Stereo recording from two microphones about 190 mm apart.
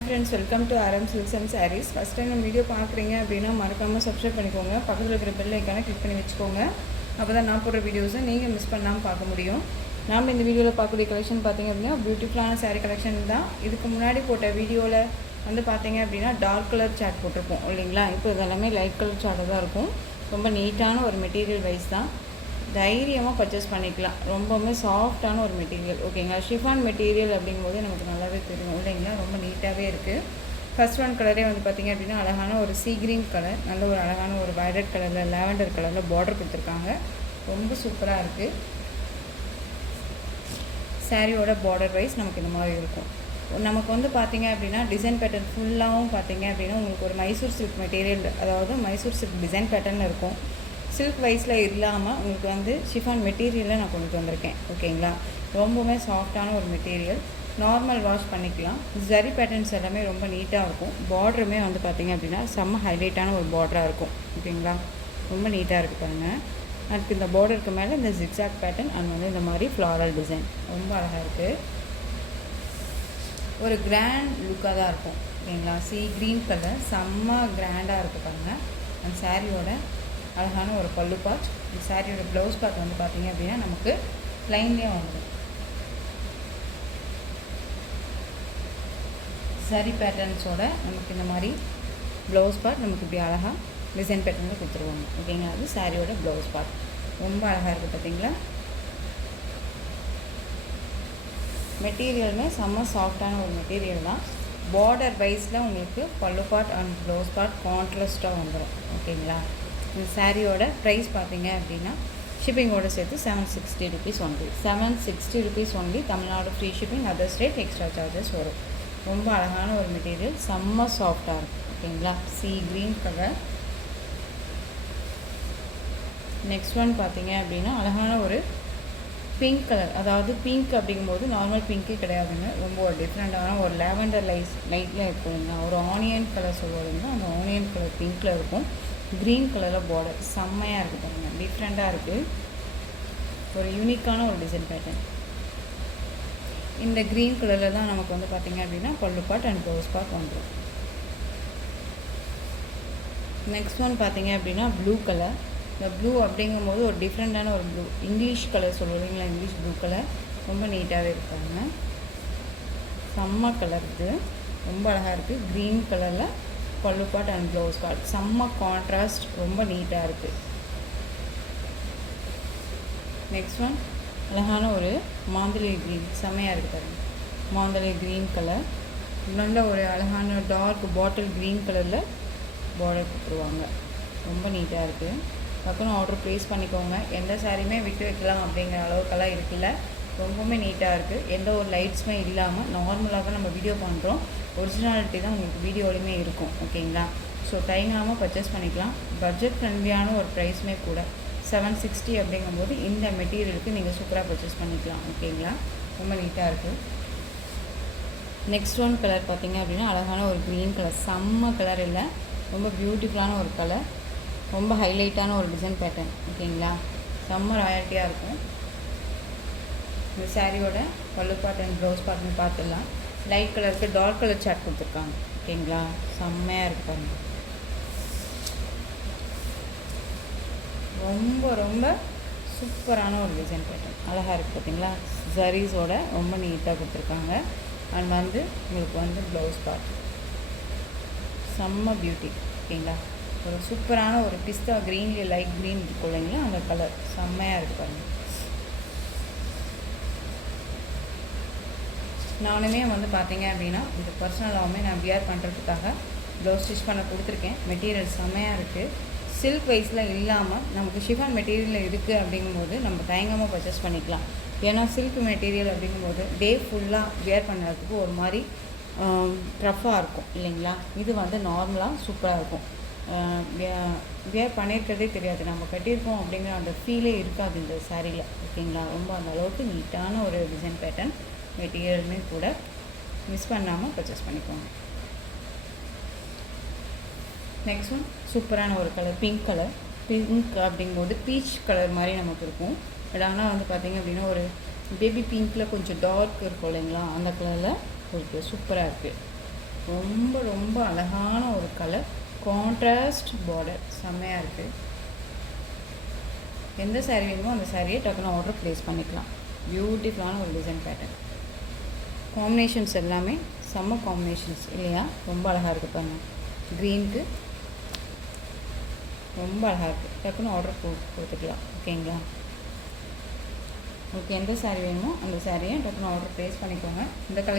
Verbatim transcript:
Friends, welcome to RM silks and saris. First time நம்ம video பார்க்குறீங்க அப்படின்னா மறக்காமல் சப்ஸ்கிரைப் பண்ணிக்கோங்க. பக்கத்தில் இருக்கிற பெல் ஐக்கானை கிளிக் பண்ணி வச்சுக்கோங்க. அப்போ தான் நான் போடுற வீடியோஸை நீங்கள் மிஸ் பண்ணாமல் பார்க்க முடியும். நாம் இந்த வீடியோவில் பார்க்கக்கூடிய கலெக்ஷன் பார்த்திங்க அப்படின்னா பியூட்டிஃபுல்லான சாரீ கலெக்ஷன் தான். இதுக்கு முன்னாடி போட்ட வீடியோவில் வந்து பார்த்திங்க அப்படின்னா டார்க் கலர் சார்ட் போட்டிருப்போம் இல்லைங்களா. இப்போ இதெல்லாமே லைட் கலர் சார்ட்டாக தான் இருக்கும். ரொம்ப நீட்டான ஒரு மெட்டீரியல் வைஸ் தான். தைரியமாக பர்ச்சேஸ் பண்ணிக்கலாம். ரொம்பவுமே சாஃப்டான ஒரு மெட்டீரியல் ஓகேங்களா. ஷிஃபான் மெட்டீரியல் அப்படிங்கும்போது நமக்கு நல்லாவே தெரியும் இல்லைங்களா. ரொம்ப நீட்டாகவே இருக்குது. ஃபர்ஸ்ட் ஒன் கலரே வந்து பார்த்திங்க அப்படின்னா அழகான ஒரு சீ கிரீன் கலர், நல்ல ஒரு அழகான ஒரு வயலட் கலரில் லாவெண்டர் கலரில் பார்டர் கொடுத்துருக்காங்க. ரொம்ப சூப்பராக இருக்குது. சாரியோட பார்டர் வைஸ் நமக்கு இந்த மாதிரி இருக்கும். நமக்கு வந்து பார்த்திங்க அப்படின்னா டிசைன் பேட்டர்ன் ஃபுல்லாகவும் பார்த்திங்க அப்படின்னா உங்களுக்கு ஒரு மைசூர் சில்க் மெட்டீரியல், அதாவது மைசூர் சில்க் டிசைன் பேட்டர்னில் இருக்கும். சில்க் வைஸில் இல்லாமல் உங்களுக்கு வந்து ஷிஃபான் மெட்டீரியலில் நான் கொண்டு வந்திருக்கேன் ஓகேங்களா. ரொம்பவுமே சாஃப்டான ஒரு மெட்டீரியல். நார்மல் வாஷ் பண்ணிக்கலாம். ஜரி பேட்டர்ன்ஸ் எல்லாமே ரொம்ப நீட்டாக இருக்கும். பார்டருமே வந்து பார்த்திங்க அப்படின்னா செம்ம ஹைலைட்டான ஒரு பார்டராக இருக்கும் ஓகேங்களா. ரொம்ப நீட்டாக இருக்குது பாருங்கள். அதுக்கு இந்த பார்டருக்கு மேலே இந்த ஜிக்ஸாக் பேட்டர்ன் அண்ட் வந்து இந்த மாதிரி ஃப்ளாரல் டிசைன் ரொம்ப அழகாக இருக்குது. ஒரு கிராண்ட் லுக்காக தான் இருக்கும் ஓகேங்களா. சீ க்ரீன் கலர் செம்ம கிராண்டாக இருக்குது பாருங்கள். அந்த சாரியோட அழகான ஒரு பல்லு பார்ட். இந்த சாரியோட ப்ளவுஸ் பார்ட் வந்து பார்த்திங்க அப்படின்னா நமக்கு ப்ளைன்லேயே வந்துடும். சாரி பேட்டர்ன்ஸோட நமக்கு இந்த மாதிரி ப்ளவுஸ் பார்ட் நமக்கு இப்படி அழகாக டிசைன் பேட்டர்னில் கொடுத்துருவாங்க ஓகேங்களா. அது சாரியோட ப்ளவுஸ் பார்ட் ரொம்ப அழகாக இருக்குது பார்த்திங்களா. மெட்டீரியலுமே செம்ம சாஃப்டான ஒரு மெட்டீரியல் தான். பார்டர் வைஸில் உங்களுக்கு பல்லு பார்ட் அண்ட் ப்ளவுஸ் பார்ட் கான்ட்ராஸ்ட்டாக வந்துடும் ஓகேங்களா. இந்த சாரியோட ப்ரைஸ் பார்த்தீங்க அப்படின்னா ஷிப்பிங்கோடு சேர்த்து seven sixty rupees only. Seven sixty rupees only. Tamil Nadu free shipping, other state extra charges வரும். ரொம்ப அழகான ஒரு மெட்டீரியல், செம்ம சாஃப்டாக இருக்கும் ஓகேங்களா. சீ க்ரீன் கலர். நெக்ஸ்ட் ஒன் பார்த்தீங்க அப்படின்னா அழகான ஒரு பிங்க் கலர். அதாவது பிங்க் அப்படிங்கும்போது நார்மல் பிங்க்கே கிடையாதுங்க. ரொம்ப ஒரு டிஃப்ரெண்ட்டான ஒரு லேவெண்டர் லைஸ் லைட்டில் இருக்குதுங்க. ஒரு ஆனியன் கலர் சொல்லுவாங்க, அந்த ஆனியன் கலர் பிங்க்கில் இருக்கும். க்ரீன் கலரில் பார்டர் செம்மையாக இருக்குது பாருங்கள். டிஃப்ரெண்ட்டாக இருக்குது. ஒரு யூனிக்கான ஒரு டிசைன் பேட்டர்ன். இந்த க்ரீன் கலரில் தான் நமக்கு வந்து பார்த்திங்க அப்படின்னா பல்லு பார்ட் அண்ட் ப்ளவுஸ் பார்ட் வந்துடும். நெக்ஸ்ட் ஒன் பார்த்திங்க அப்படின்னா ப்ளூ கலர். இந்த ப்ளூ அப்படிங்கும்போது ஒரு டிஃப்ரெண்ட்டான ஒரு ப்ளூ, இங்கிலீஷ் கலர் சொல்லுவீங்களா, இங்கிலீஷ் ப்ளூ கலர் ரொம்ப நீட்டாகவே இருக்காங்க. செம்ம கலர் இது, ரொம்ப அழகாக இருக்குது. க்ரீன் கலரில் பல்லு பார்ட் அண்ட் ப்ளவுஸ் பார்ட் செம்ம கான்ட்ராஸ்ட், ரொம்ப நீட்டாக இருக்குது. நெக்ஸ்ட் ஒன் அழகான ஒரு மாந்தளிய க்ரீன், செம்மையாக இருக்குது பாருங்கள். மாந்தளிய க்ரீன் கலர், நல்ல ஒரு அழகான டார்க் பாட்டில் க்ரீன் கலரில் பார்டர் கொடுத்துருவாங்க. ரொம்ப நீட்டாக இருக்குது. டக்குன்னு ஆர்டர் ப்ளேஸ் பண்ணிக்கோங்க. எந்த சாரியுமே விட்டு வைக்கலாம் அப்படிங்கிற அளவுக்கெல்லாம் இருக்குல்ல, ரொம்பவுமே நீட்டாக இருக்குது. எந்த ஒரு லைட்ஸுமே இல்லாமல் நார்மலாக நம்ம வீடியோ பண்ணுறோம். ஒரிஜினாலிட்டி தான் உங்களுக்கு வீடியோலையுமே இருக்கும். ஓகேங்களா? ஸோ தயங்காமல் பர்ச்சேஸ் பண்ணிக்கலாம். பட்ஜெட் ஃப்ரெண்ட்லியான ஒரு ப்ரைஸுமே கூட. செவன் சிக்ஸ்டி அப்படிங்கும்போது இந்த மெட்டீரியலுக்கு நீங்கள் சூப்பராக பர்ச்சேஸ் பண்ணிக்கலாம். ஓகேங்களா? ரொம்ப நீட்டாக இருக்குது. நெக்ஸ்ட் ஒன் கலர் பார்த்திங்க அப்படின்னா அழகான ஒரு க்ரீன் கலர், செம்ம கலர் இல்லை, ரொம்ப பியூட்டிஃபுல்லான ஒரு கலர், ரொம்ப ஹைலைட்டான ஒரு டிசைன் பேட்டர்ன். ஓகேங்களா? செம்ம ராயல்ட்டியாக இருக்கும். இந்த சாரியோட பல்லு பார்ட் அண்ட் ப்ளவுஸ் பார்ட்னு பார்த்துடலாம். லைட் கலருக்கு டார்க் கலர் சார்ட் கொடுத்துருக்காங்க. ஓகேங்களா? செம்மையாக இருப்பாங்க. ரொம்ப ரொம்ப சூப்பரான ஒரு டிசைன் பேட்டர்ன், அழகாக இருக்குது பார்த்தீங்களா? ஜரீஸோட ரொம்ப நீட்டாக கொடுத்துருக்காங்க. அண்ட் வந்து உங்களுக்கு வந்து ப்ளவுஸ் பார்ட் செம்ம பியூட்டி. ஓகேங்களா? ஒரு சூப்பரான ஒரு பிஸ்தா க்ரீன்லேயே லைட் க்ரீன் இருக்கும் இல்லைங்களா, அந்த கலர் செம்மையாக இருக்குது பாருங்கள். நானுமே வந்து பார்த்தீங்க அப்படின்னா இந்த பர்சனலாகவுமே நான் வியர் பண்ணுறதுக்காக ப்ளவுஸ் ஸ்டிச் பண்ண கொடுத்துருக்கேன். மெட்டீரியல் செம்மையாக இருக்குது. சில்க் வைஸில் இல்லாமல் நமக்கு ஷிஃபான் மெட்டீரியலில் இருக்குது அப்படிங்கும்போது நம்ம தயங்காமல் பர்ச்சேஸ் பண்ணிக்கலாம். ஏன்னா சில்க் மெட்டீரியல் அப்படிங்கும்போது டே ஃபுல்லாக வியர் பண்ணுறதுக்கு ஒரு மாதிரி ரஃப்பாக இருக்கும் இல்லைங்களா. இது வந்து நார்மலாக சூப்பராக இருக்கும். வியர் பண்ணியிருக்கிறதே தெரியாது, நம்ம கட்டியிருக்கோம் அப்படிங்கிற அந்த ஃபீலே இருக்காது இந்த சாரியில். ஓகேங்களா? ரொம்ப அந்த அளவுக்கு நீட்டான ஒரு டிசைன் பேட்டர்ன், மெட்டீரியலுமே கூட. மிஸ் பண்ணாமல் பர்ச்சேஸ் பண்ணிக்கோங்க. நெக்ஸ்ட் ஒன் சூப்பரான ஒரு கலர், பிங்க் கலர். பிங்க் அப்படிங்கும்போது பீச் கலர் மாதிரி நமக்கு இருக்கும். பட் ஆனால் வந்து பார்த்திங்க அப்படின்னா ஒரு பேபி பிங்க்கில் கொஞ்சம் டார்க் இருக்கும் இல்லைங்களா, அந்த கலரில் ஒரு சூப்பராக இருக்குது. ரொம்ப ரொம்ப அழகான ஒரு கலர், கான்ட்ராஸ்ட் பார்டர், செம்மையாக இருக்குது. எந்த சாரீ வேணுமோ அந்த சாரியை டக்குன்னு ஆர்டர் ப்ளேஸ் பண்ணிக்கலாம். பியூட்டிஃபுல்லான ஒரு டிசைன் பேட்டர்ன். காம்பினேஷன்ஸ் எல்லாமே செம்ம காம்பினேஷன்ஸ் இல்லையா, ரொம்ப அழகாக இருக்குது பாருங்கள். க்ரீனுக்கு ரொம்ப அழகாக இருக்குது. டக்குன்னு ஆர்டர் போ கொடுத்துக்கலாம். ஓகேங்களா? உங்களுக்கு எந்த சாரீ வேணுமோ அந்த சாரியை டக்குன்னு ஆர்டர் ப்ளேஸ் பண்ணிக்கோங்க. இந்த கலர்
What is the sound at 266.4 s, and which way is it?
A woman's voice, 50° left (ahead or behind).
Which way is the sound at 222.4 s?
55° left (ahead or behind).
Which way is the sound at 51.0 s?
45° left (ahead or behind).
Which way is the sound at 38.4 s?
50° left (ahead or behind).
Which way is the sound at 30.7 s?
50° left (ahead or behind).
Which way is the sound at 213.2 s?
30° left (ahead or behind).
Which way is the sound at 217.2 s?
35° left (ahead or behind).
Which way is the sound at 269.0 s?
40° left (ahead or behind).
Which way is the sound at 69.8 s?
35° left (ahead or behind).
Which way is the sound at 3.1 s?
40° left (ahead or behind).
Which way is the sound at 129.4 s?
40° left (ahead or behind).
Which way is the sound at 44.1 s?
45° left (ahead or behind).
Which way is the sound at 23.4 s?
40° left (ahead or behind).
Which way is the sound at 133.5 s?
40° left (ahead or behind).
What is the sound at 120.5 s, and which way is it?
Speech, 25° left (ahead or behind).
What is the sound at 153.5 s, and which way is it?
Speech, 40° left (ahead or behind).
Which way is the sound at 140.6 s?
35° left (ahead or behind).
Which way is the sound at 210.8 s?
30° left (ahead or behind).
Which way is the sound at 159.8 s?
35° left (ahead or behind).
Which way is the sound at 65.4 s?
40° left (ahead or behind).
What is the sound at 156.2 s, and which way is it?
Speech, 40° left (ahead or behind).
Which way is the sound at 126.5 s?
40° left (ahead or behind).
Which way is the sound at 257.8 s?
50° left (ahead or behind).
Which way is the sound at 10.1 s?
35° left (ahead or behind).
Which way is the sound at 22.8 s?
35° left (ahead or behind).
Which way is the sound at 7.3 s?
50° left (ahead or behind).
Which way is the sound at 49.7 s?
45° left (ahead or behind).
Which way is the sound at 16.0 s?
45° left (ahead or behind).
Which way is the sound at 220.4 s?
50° left (ahead or behind).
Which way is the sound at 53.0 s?
35° left (ahead or behind).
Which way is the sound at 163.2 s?
35° left (ahead or behind).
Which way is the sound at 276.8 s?
35° left (ahead or behind).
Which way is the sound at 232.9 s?
45° left (ahead or behind).